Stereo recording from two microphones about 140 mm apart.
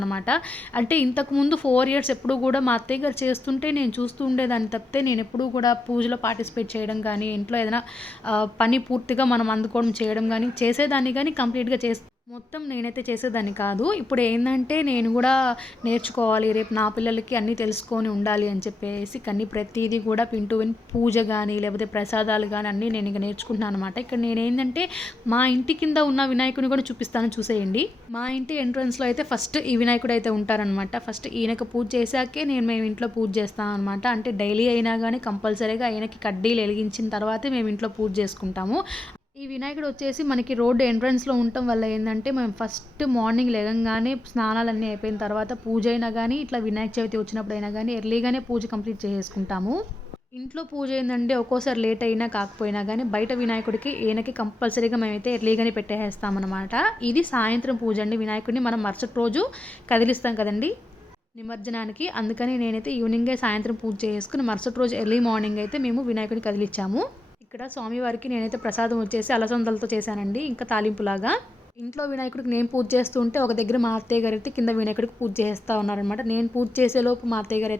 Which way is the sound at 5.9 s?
10° left (ahead or behind).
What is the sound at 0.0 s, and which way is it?
A woman's voice, 5° left (ahead or behind).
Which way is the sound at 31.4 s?
Centre (ahead or behind).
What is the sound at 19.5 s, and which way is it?
A woman's voice, 20° left (ahead or behind).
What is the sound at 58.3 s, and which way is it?
A woman's voice, 10° left (ahead or behind).